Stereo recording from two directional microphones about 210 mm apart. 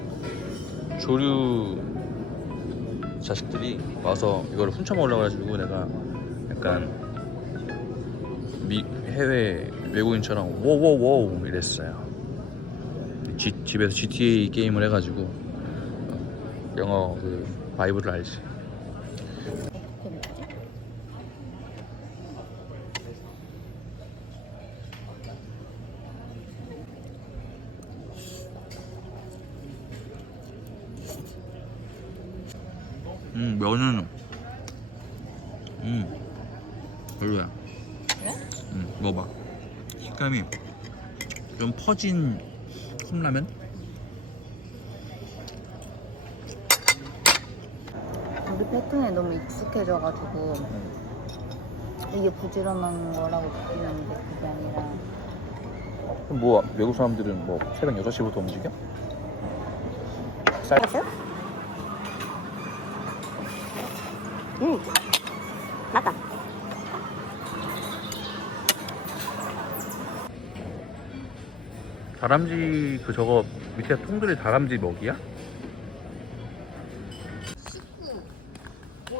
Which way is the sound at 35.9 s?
30° left (ahead or behind).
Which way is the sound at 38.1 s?
25° left (ahead or behind).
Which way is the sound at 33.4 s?
10° left (ahead or behind).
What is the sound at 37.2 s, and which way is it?
Clink, 40° left (ahead or behind).